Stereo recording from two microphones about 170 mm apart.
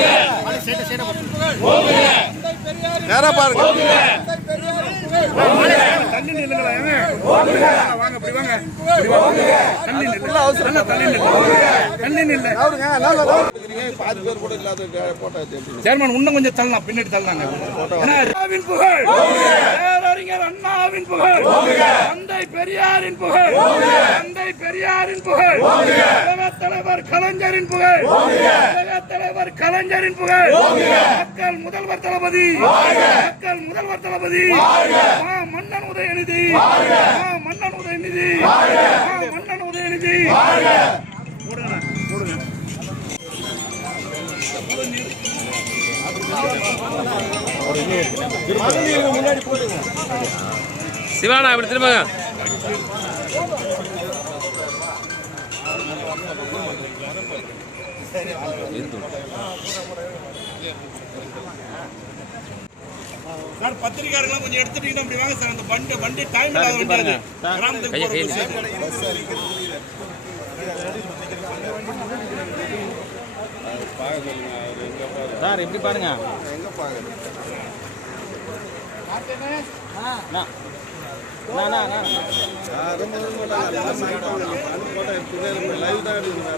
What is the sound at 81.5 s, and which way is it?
Speech, 25° left (ahead or behind).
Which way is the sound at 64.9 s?
65° right (ahead or behind).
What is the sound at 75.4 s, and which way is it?
Speech, 30° left (ahead or behind).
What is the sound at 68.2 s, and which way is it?
Speech, 35° right (ahead or behind).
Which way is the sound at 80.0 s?
20° left (ahead or behind).